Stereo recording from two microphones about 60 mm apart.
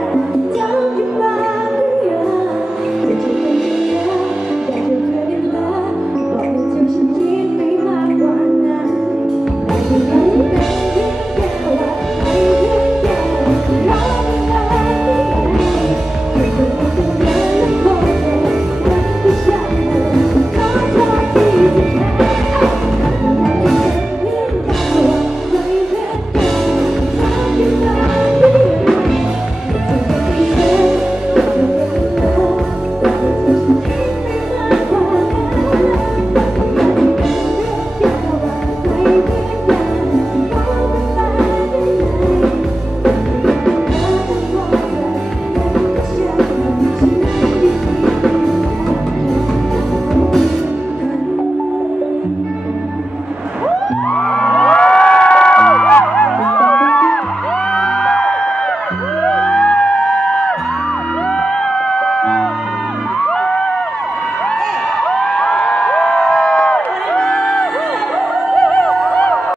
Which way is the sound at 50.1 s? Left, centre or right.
Centre.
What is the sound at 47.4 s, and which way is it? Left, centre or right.
Music, centre.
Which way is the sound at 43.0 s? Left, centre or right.
Centre.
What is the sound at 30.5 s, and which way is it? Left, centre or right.
Music, centre.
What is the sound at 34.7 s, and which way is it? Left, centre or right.
Music, centre.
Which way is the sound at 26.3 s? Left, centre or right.
Centre.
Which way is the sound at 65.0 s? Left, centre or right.
Centre.